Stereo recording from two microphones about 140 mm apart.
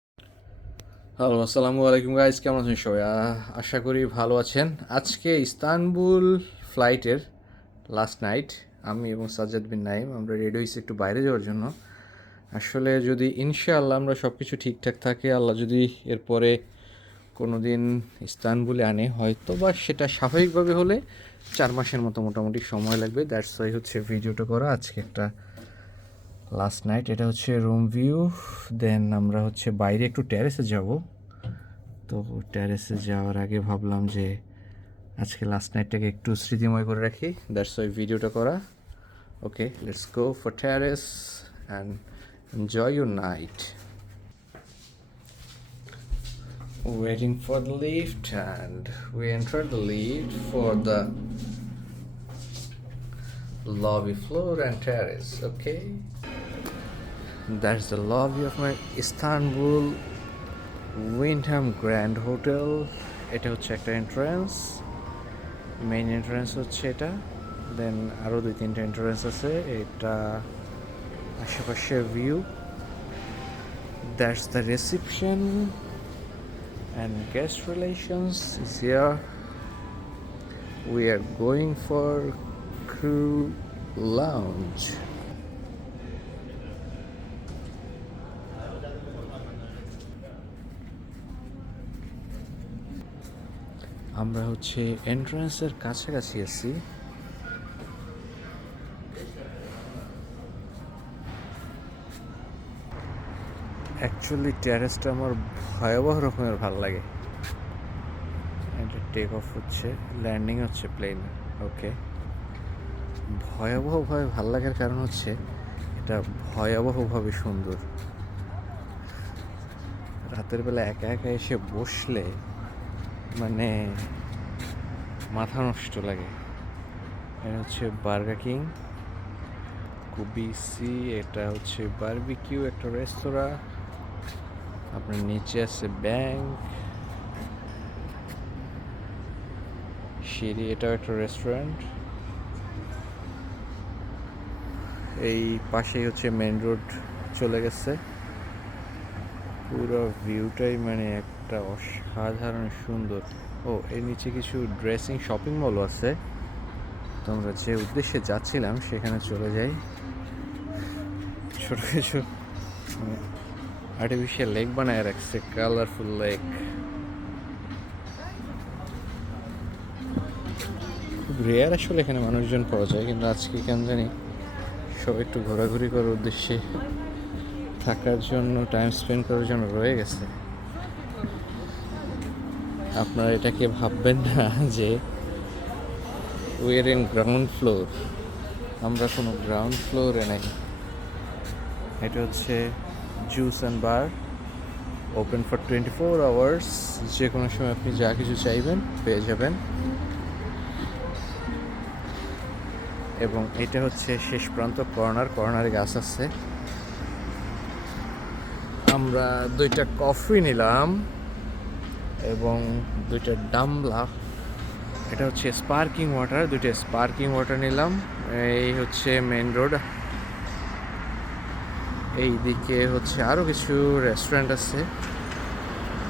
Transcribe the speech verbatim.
Hello, আসসালামু আলাইকুম guys, কেমন আছেন সবাই? আশা করি ভালো আছেন। আজকে ইস্তানবুল ফ্লাইটের লাস্ট নাইট আমি এবং সাজ্জাদ বিন নাইম আমরা রেডি হয়েছি একটু বাইরে যাওয়ার জন্য। আসলে যদি ইনশাআল্লাহ আমরা সব কিছু ঠিকঠাক থাকে, আল্লাহ যদি এরপরে কোনো দিন ইস্তানবুলে আনে, হয়তো বা সেটা স্বাভাবিকভাবে হলে চার মাসের মতো মোটামুটি সময় লাগবে। দ্যাটস ওয়াই হচ্ছে ভিডিওটা করা। আজকে একটা লাস্ট নাইট, এটা হচ্ছে রুম ভিউ। দেন আমরা হচ্ছে বাইরে একটু টেরেসে যাব। তো টেরেসে যাওয়ার আগে ভাবলাম যে আজকে লাস্ট নাইটটাকে একটু স্মৃতিময় করে রাখি, দ্যাটস ওয়াই ভিডিওটা করা। ওকে, let's go for terrace and enjoy your night. Waiting for the lift and we enter the lift for the lobby floor and terrace. Okay, that's the lobby of my Istanbul Wyndham Grand Hotel. এটা হচ্ছে একটা entrance, main entrance হচ্ছে এটা। দেন আরও দুই তিনটা entrance আছে। এটা আশেপাশে view. That's the reception and guest relations is here. We are going for crew lounge. আমরা হচ্ছে এন্ট্রান্সের কাছাকাছি আছি। অ্যাকচুয়ালি টেরেসটা আমার ভয়াবহ রকমের ভালো লাগে। এটা টেক অফ হচ্ছে, ল্যান্ডিং হচ্ছে প্লেন। ওকে, ভয়াবহভাবে ভালো লাগার কারণ হচ্ছে এটা ভয়াবহভাবে সুন্দর। রাতের বেলা একা একা এসে বসলে মানে মাথা নষ্ট লাগে। এটা হচ্ছে বার্গার কিং কুবিসি। এটা হচ্ছে বারবিকিউ একটা রেস্তোরাঁ। আপনার নিচে আছে ব্যাংক, সিঁড়ি। এটাও একটা রেস্টুরেন্ট। এই পাশেই হচ্ছে মেন রোড চলে গেছে। পুরো ভিউটাই মানে একটা অসাধারণ সুন্দর। ও, এর নিচে কিছু ড্রেসিং শপিং মলও আছে। তো আমরা যে উদ্দেশ্যে যাচ্ছিলাম সেখানে চলে যাই। ছোটো কিছু আর্টিফিশিয়াল লেক বানায় রাখছে, কালারফুল লেক। খুব রেয়ার আসলে এখানে মানুষজন পাওয়া যায়, কিন্তু আজকে কেন জানি সব একটু ঘোরাঘুরি করার উদ্দেশ্যে, থাকার জন্য, টাইম স্পেন্ড করার জন্য রয়ে গেছে। আপনারা এটাকে ভাববেন না যে we are in ground floor, আমরা কোনো গ্রাউন্ড ফ্লোরে নাই। এটা হচ্ছে juice and bar, open for twenty four hours. যে কোনো সময় আপনি যা কিছু চাইবেন পেয়ে যাবেন। এবং এটা হচ্ছে শেষ প্রান্ত, কর্নার। কর্নারে গাছ আছে। আমরা দুইটা কফি নিলাম এবং দুইটা ডাম্বলা। এটা হচ্ছে স্পার্কিং ওয়াটার, দুইটা স্পার্কিং ওয়াটার নিলাম। এই হচ্ছে মেন রোড। এই দিকে হচ্ছে আরও কিছু রেস্টুরেন্ট আছে।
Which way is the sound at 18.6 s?
45° left (ahead or behind).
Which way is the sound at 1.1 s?
35° left (ahead or behind).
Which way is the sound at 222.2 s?
25° left (ahead or behind).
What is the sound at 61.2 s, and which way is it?
Speech, 25° left (ahead or behind).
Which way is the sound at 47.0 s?
45° left (ahead or behind).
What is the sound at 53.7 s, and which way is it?
Speech, 30° left (ahead or behind).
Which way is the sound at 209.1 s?
30° left (ahead or behind).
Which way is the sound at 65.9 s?
10° left (ahead or behind).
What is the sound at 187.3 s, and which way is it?
Speech, 45° left (ahead or behind).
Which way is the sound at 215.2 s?
10° left (ahead or behind).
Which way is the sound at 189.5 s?
30° left (ahead or behind).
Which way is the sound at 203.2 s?
20° left (ahead or behind).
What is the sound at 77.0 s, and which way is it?
Speech, 10° left (ahead or behind).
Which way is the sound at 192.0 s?
20° left (ahead or behind).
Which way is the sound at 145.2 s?
20° left (ahead or behind).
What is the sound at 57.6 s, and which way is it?
Speech, 35° left (ahead or behind).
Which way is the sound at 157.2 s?
20° left (ahead or behind).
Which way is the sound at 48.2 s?
25° left (ahead or behind).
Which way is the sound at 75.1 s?
45° left (ahead or behind).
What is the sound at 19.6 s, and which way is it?
Speech, 40° left (ahead or behind).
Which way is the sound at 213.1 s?
35° left (ahead or behind).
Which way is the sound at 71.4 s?
20° left (ahead or behind).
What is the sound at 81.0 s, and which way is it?
Speech, 20° left (ahead or behind).